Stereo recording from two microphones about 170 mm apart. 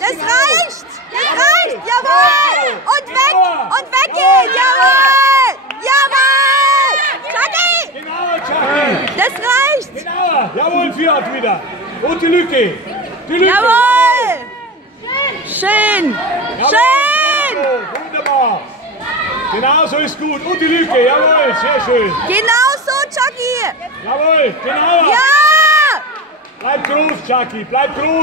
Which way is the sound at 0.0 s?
20° right (ahead or behind).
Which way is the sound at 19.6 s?
50° left (ahead or behind).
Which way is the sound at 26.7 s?
45° left (ahead or behind).